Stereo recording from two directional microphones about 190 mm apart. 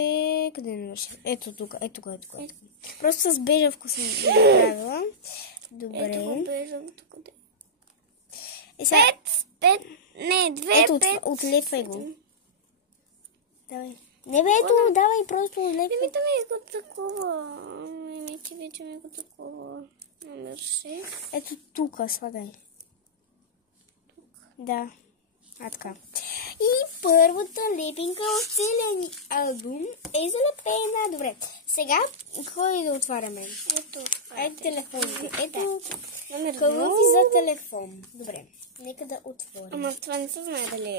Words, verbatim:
Е, къде намершим? Ето тук, ето тук, ето тук. Ето. Просто с бежавко съм направила. Добре. Ето го бежавото къде. Е, сега... Пет, пет, не, две, ето, пет. Ето, отлепвай го. Давай. Не бе, ето, О, давай, просто отлепвай. Еми, там е го такова. Еми, че вече ми е го такова. Номер шест. Ето тук, слагай. Тук. Да. А, така. И първата лепинка от целия ни албум е залепена. Добре. Сега, какво е да отваряме? Ето. Ето телефон. Ето. Кълъфи за телефон. Добре. Нека да отворим. Ама това не се знае дали е.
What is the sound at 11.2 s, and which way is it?
A woman's voice, 55° left (ahead or behind).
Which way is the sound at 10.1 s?
60° right (ahead or behind).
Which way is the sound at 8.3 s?
55° left (ahead or behind).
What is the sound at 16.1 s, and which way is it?
Speech, 60° right (ahead or behind).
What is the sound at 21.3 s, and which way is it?
A woman's voice, 50° left (ahead or behind).